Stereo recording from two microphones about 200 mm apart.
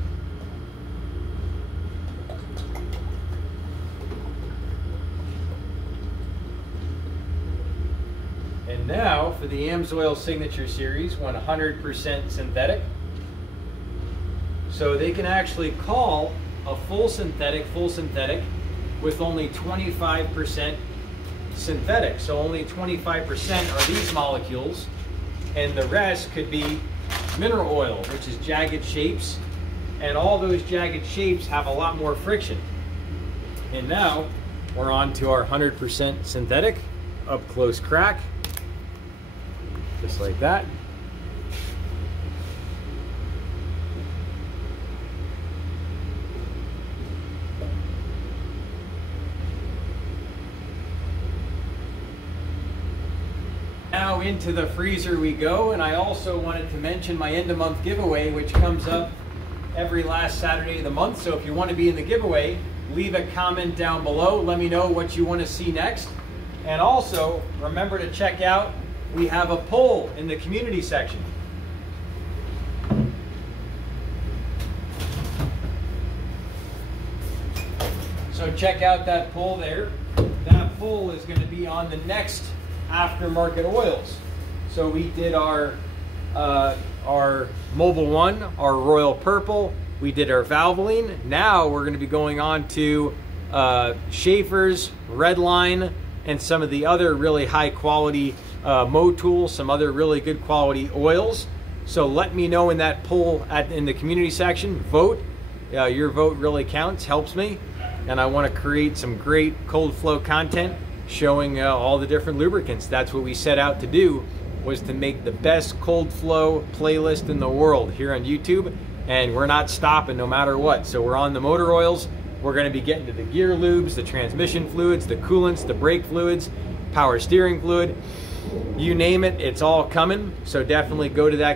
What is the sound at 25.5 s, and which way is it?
Speech, centre (ahead or behind).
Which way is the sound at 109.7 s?
Centre (ahead or behind).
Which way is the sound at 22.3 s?
10° right (ahead or behind).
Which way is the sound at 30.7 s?
5° left (ahead or behind).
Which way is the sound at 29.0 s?
5° right (ahead or behind).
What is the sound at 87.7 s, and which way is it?
Speech, centre (ahead or behind).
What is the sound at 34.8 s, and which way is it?
Speech, 20° right (ahead or behind).